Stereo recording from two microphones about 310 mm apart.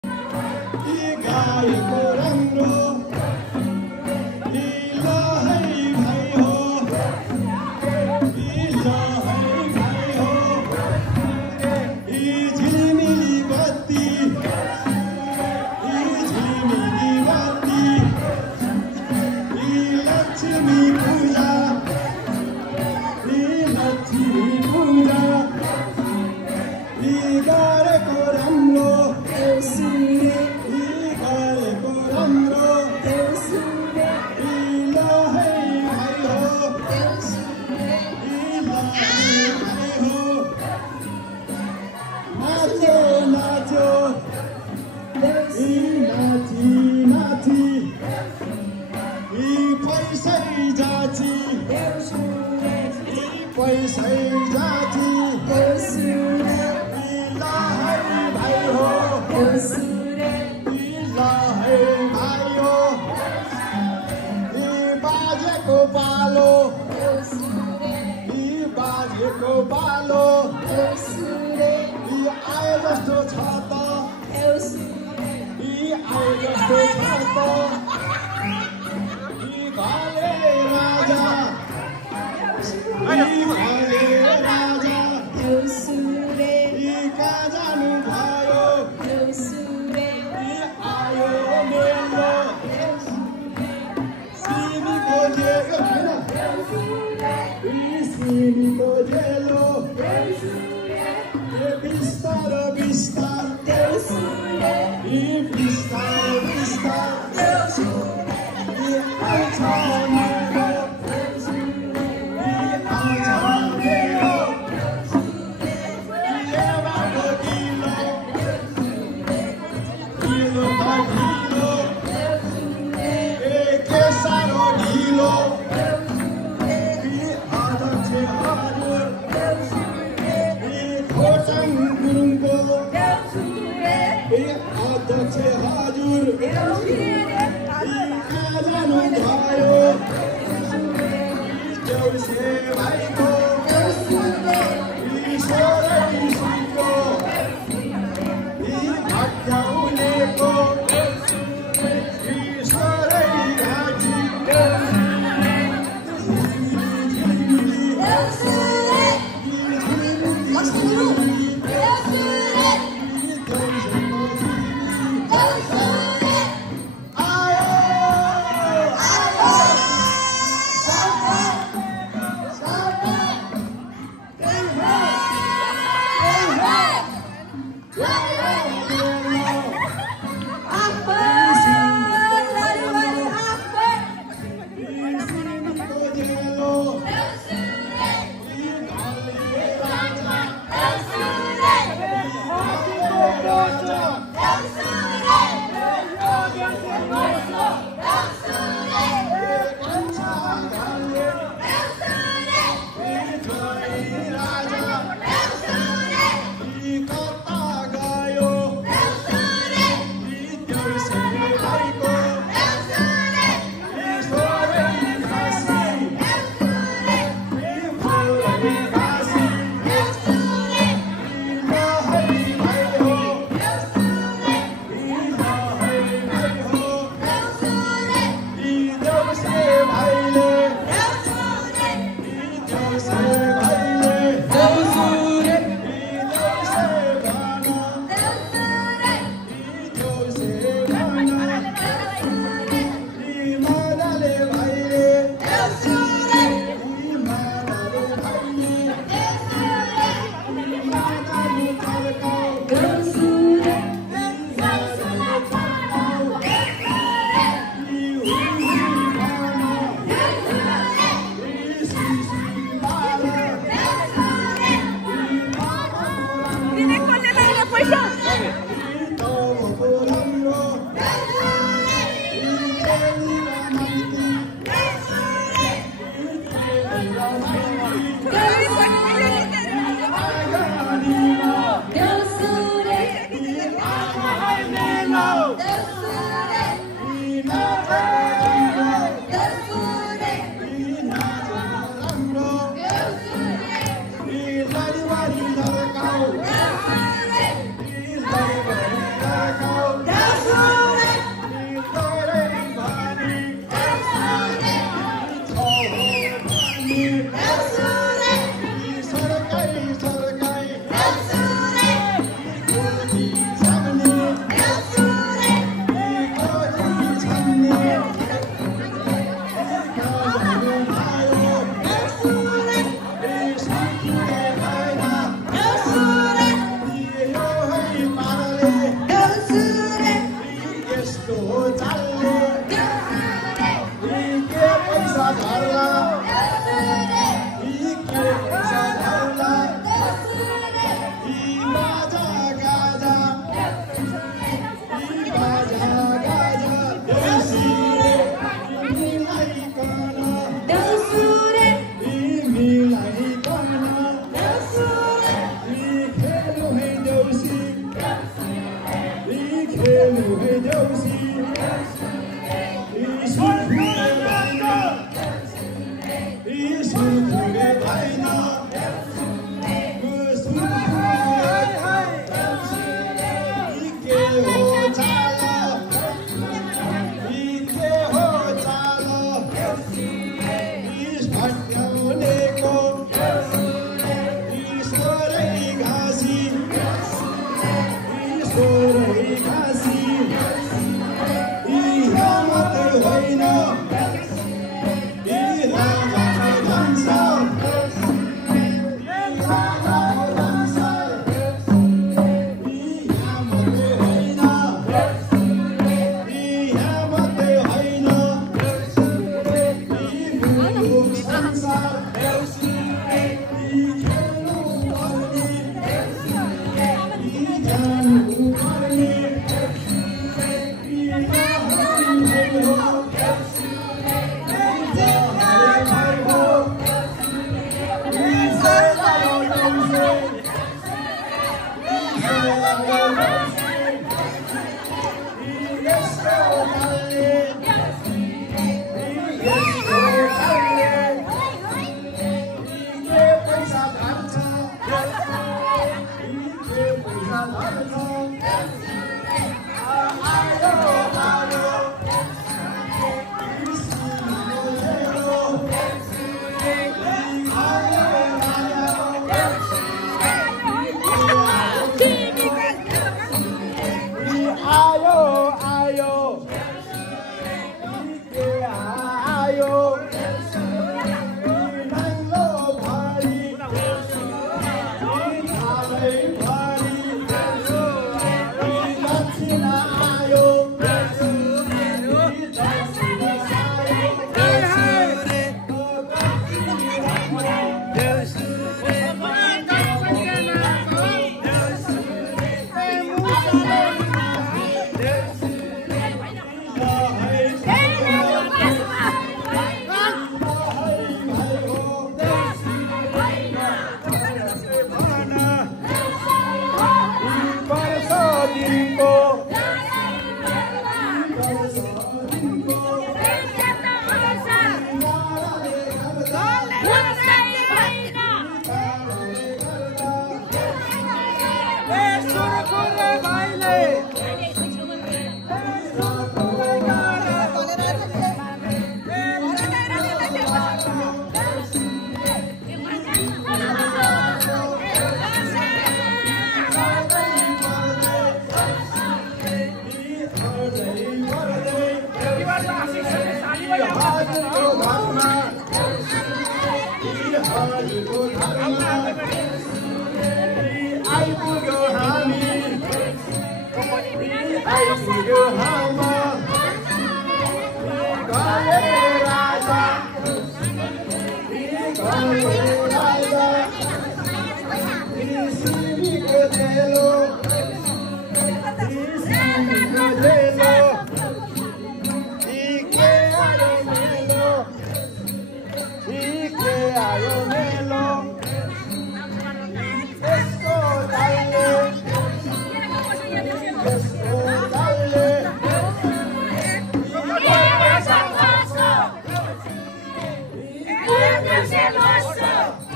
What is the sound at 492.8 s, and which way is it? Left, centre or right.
Music, left.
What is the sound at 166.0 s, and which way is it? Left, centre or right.
Music, centre.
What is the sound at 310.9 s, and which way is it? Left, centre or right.
Music, centre.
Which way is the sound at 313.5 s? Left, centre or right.
Centre.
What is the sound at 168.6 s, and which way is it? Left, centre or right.
Crowd, centre.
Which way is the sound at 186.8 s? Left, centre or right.
Centre.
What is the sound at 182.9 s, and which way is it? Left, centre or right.
Music, centre.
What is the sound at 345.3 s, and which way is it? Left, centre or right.
Music, right.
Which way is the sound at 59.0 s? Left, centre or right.
Centre.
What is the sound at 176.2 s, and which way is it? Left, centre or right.
Crowd, centre.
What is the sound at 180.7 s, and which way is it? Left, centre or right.
Music, centre.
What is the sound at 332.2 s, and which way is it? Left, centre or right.
Music, centre.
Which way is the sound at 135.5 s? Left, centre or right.
Right.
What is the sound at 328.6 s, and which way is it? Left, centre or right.
Music, centre.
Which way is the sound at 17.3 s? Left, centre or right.
Right.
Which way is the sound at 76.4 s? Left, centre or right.
Centre.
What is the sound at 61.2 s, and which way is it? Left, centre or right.
Music, centre.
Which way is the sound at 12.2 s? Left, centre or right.
Right.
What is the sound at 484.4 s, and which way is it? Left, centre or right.
Music, left.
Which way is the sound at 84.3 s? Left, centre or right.
Right.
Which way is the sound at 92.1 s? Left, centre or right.
Centre.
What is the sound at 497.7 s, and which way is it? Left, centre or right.
Music, centre.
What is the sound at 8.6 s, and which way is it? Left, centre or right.
Music, right.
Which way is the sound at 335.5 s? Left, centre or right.
Centre.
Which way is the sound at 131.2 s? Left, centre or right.
Right.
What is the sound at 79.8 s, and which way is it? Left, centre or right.
Music, right.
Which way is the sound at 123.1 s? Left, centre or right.
Centre.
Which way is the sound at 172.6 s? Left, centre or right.
Centre.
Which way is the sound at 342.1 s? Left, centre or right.
Right.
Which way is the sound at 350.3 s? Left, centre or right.
Right.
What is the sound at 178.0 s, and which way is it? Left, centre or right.
Music, centre.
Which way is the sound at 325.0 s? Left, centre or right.
Centre.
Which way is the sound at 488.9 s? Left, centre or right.
Left.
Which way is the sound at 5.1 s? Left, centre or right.
Right.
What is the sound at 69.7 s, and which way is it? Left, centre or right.
Music, centre.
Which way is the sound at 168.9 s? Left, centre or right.
Centre.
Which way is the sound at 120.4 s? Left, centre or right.
Centre.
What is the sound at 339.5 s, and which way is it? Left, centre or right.
Music, centre.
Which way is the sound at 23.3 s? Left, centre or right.
Right.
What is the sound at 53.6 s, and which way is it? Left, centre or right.
Music, centre.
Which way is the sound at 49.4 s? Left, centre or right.
Right.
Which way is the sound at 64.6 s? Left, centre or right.
Centre.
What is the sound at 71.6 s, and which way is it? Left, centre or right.
Music, centre.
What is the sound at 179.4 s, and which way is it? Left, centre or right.
Dog, centre.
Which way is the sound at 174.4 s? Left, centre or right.
Right.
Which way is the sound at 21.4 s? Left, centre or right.
Right.